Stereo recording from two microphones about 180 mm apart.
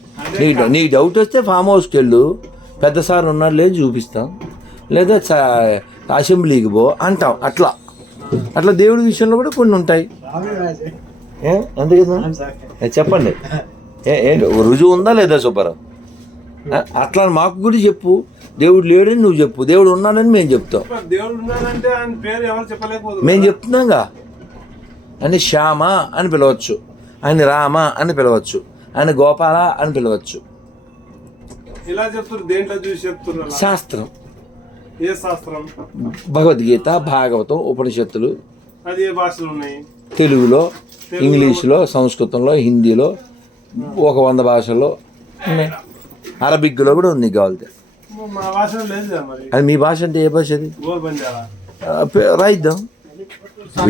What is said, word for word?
నీ నీ డౌట్ వస్తే ఫామ్ హౌస్కి వెళ్ళు, పెద్ద సార్ ఉన్నారు లేదు చూపిస్తాం, లేదా అసెంబ్లీకి పో అంటాం. అట్లా అట్లా దేవుడి విషయంలో కూడా కొన్ని ఉంటాయి. అంతే కదా, చెప్పండి. ఏంటి రుజువు ఉందా లేదా సుబ్బారావు? అట్లా మాకు కూడా చెప్పు. దేవుడు లేడని నువ్వు చెప్పు, దేవుడు ఉన్నాడని మేము చెప్తాం. మేము చెప్తున్నాగా. ఆయన శ్యామ అని పిలవచ్చు, ఆయన రామ అని పిలవచ్చు, ఆయన గోపాల అని పిలవచ్చు. శాస్త్రం, ఏ శాస్త్రం? భగవద్గీత, భాగవతం, ఉపనిషత్తులు. అది ఏ భాషలో ఉన్నాయి? తెలుగులో, ఇంగ్లీష్లో, సంస్కృతంలో, హిందీలో, ఒక వంద భాషల్లో ఉన్నాయి. అరబిక్లో కూడా ఉంది కావాలితే. అది మీ భాష అంటే ఏ భాష? అది రాయిద్దాం.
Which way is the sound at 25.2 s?
30° left (ahead or behind).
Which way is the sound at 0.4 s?
30° left (ahead or behind).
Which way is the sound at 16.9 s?
40° left (ahead or behind).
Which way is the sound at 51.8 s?
15° left (ahead or behind).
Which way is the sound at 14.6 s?
15° left (ahead or behind).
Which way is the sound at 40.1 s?
35° left (ahead or behind).